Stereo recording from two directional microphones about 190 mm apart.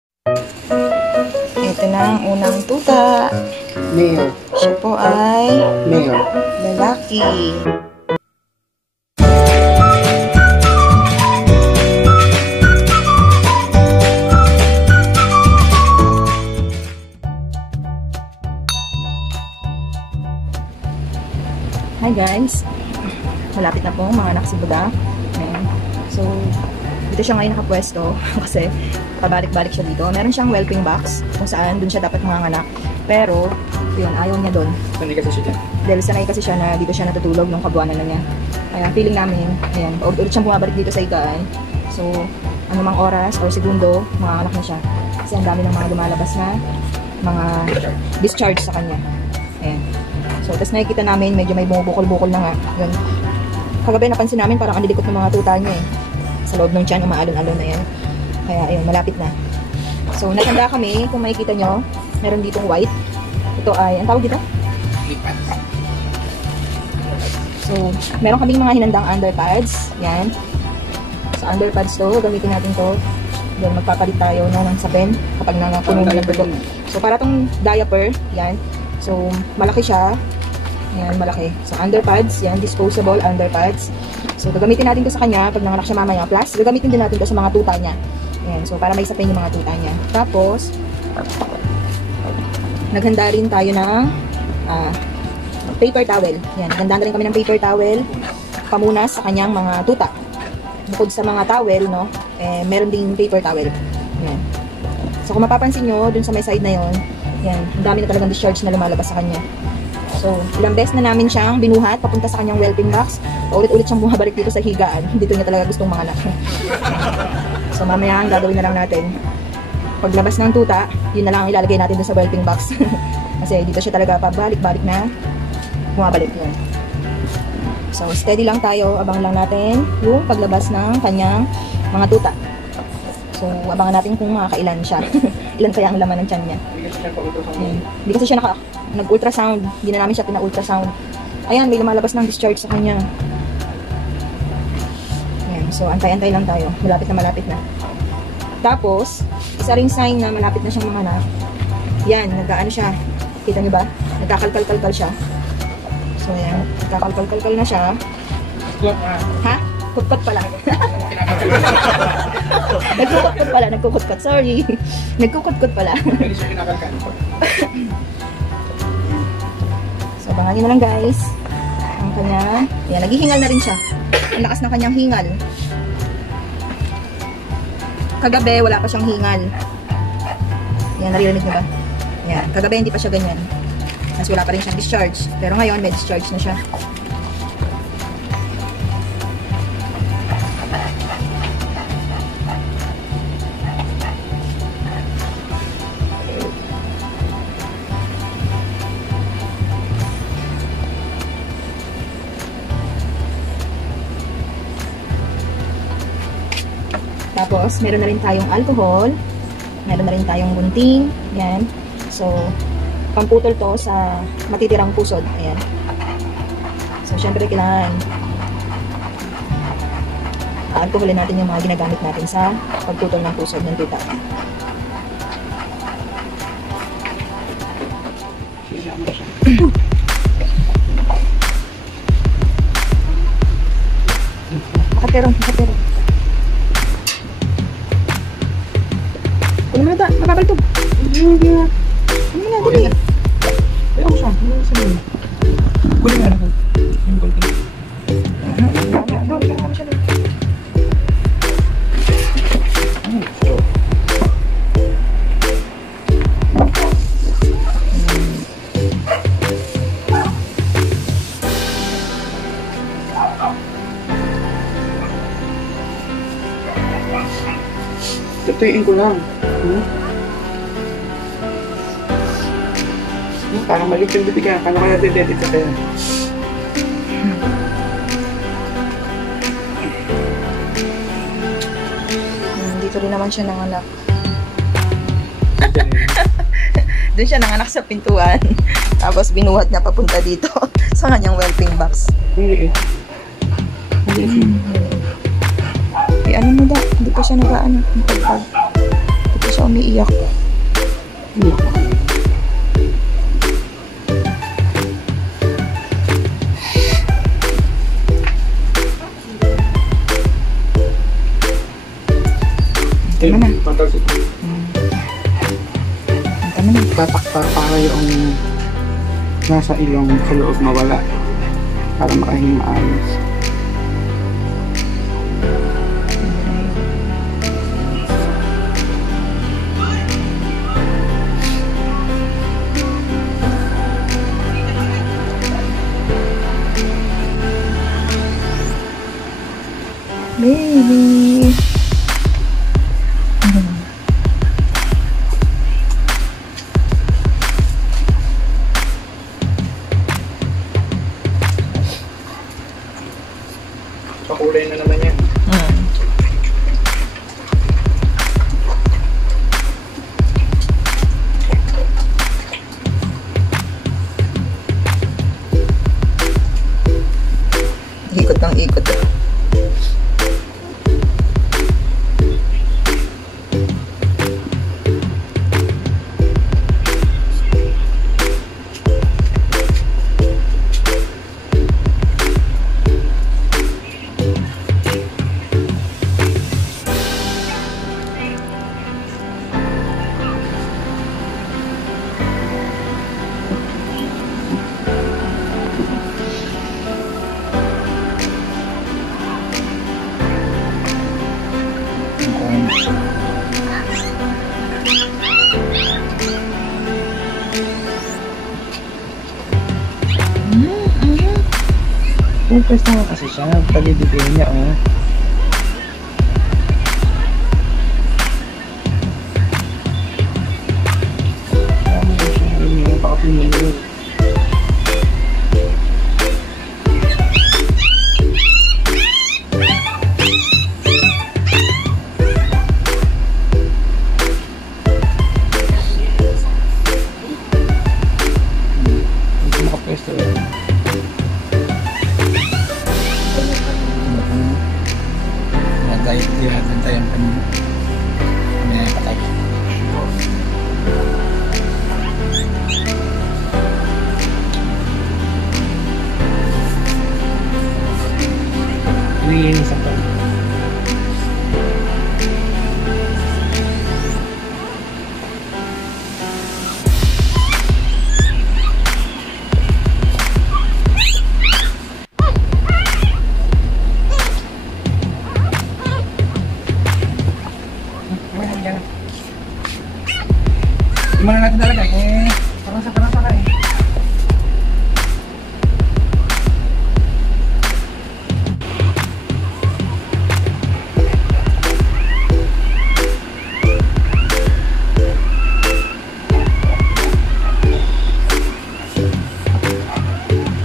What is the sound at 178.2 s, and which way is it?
Speech, 55° right (ahead or behind).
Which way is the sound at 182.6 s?
50° right (ahead or behind).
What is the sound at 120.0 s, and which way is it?
Speech, 30° right (ahead or behind).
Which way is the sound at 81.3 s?
30° right (ahead or behind).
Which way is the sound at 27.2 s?
35° right (ahead or behind).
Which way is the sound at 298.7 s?
Centre (ahead or behind).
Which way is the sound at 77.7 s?
30° right (ahead or behind).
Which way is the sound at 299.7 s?
20° left (ahead or behind).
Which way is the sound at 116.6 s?
Centre (ahead or behind).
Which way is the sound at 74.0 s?
30° right (ahead or behind).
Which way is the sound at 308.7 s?
Centre (ahead or behind).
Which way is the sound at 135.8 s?
35° right (ahead or behind).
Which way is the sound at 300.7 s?
Centre (ahead or behind).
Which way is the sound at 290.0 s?
5° left (ahead or behind).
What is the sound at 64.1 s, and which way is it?
Speech, 25° right (ahead or behind).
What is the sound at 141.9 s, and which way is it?
Speech, 30° right (ahead or behind).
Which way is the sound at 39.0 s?
35° right (ahead or behind).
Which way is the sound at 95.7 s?
30° right (ahead or behind).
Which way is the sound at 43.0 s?
40° right (ahead or behind).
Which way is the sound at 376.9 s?
Centre (ahead or behind).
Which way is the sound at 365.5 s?
Centre (ahead or behind).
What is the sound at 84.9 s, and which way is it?
A woman's voice, 30° right (ahead or behind).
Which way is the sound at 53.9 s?
25° right (ahead or behind).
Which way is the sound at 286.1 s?
Centre (ahead or behind).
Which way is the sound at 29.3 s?
35° right (ahead or behind).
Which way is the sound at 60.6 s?
30° right (ahead or behind).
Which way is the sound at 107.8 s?
30° right (ahead or behind).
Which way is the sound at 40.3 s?
35° right (ahead or behind).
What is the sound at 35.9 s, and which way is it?
A woman's voice, 35° right (ahead or behind).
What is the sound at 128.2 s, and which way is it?
Speech, 30° right (ahead or behind).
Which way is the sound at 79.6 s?
30° right (ahead or behind).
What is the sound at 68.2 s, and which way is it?
A woman's voice, 30° right (ahead or behind).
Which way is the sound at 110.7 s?
30° right (ahead or behind).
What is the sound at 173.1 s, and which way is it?
Speech, 40° right (ahead or behind).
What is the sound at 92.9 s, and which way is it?
A woman's voice, 35° right (ahead or behind).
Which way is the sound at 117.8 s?
35° right (ahead or behind).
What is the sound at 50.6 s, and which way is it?
Speech, 25° right (ahead or behind).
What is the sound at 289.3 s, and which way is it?
Speech, 25° left (ahead or behind).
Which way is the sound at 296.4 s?
Centre (ahead or behind).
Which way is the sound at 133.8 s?
30° right (ahead or behind).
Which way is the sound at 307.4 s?
Centre (ahead or behind).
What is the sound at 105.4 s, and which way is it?
Speech, 30° right (ahead or behind).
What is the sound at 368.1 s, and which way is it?
Music, 20° left (ahead or behind).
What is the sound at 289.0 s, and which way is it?
Speech, 10° left (ahead or behind).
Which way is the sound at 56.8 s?
35° right (ahead or behind).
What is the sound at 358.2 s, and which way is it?
Music, centre (ahead or behind).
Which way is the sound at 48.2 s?
30° right (ahead or behind).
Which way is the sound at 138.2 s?
30° right (ahead or behind).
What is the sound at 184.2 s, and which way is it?
Speech, 50° right (ahead or behind).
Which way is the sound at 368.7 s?
Centre (ahead or behind).